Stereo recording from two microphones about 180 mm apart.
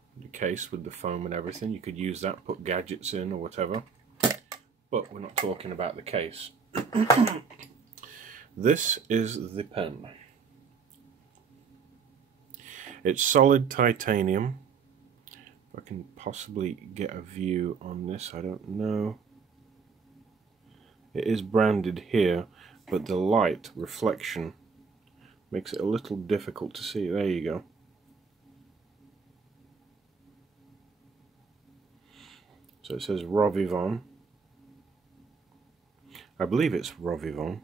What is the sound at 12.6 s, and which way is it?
Speech, 45° right (ahead or behind).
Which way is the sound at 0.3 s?
45° right (ahead or behind).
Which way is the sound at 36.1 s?
Centre (ahead or behind).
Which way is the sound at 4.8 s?
40° right (ahead or behind).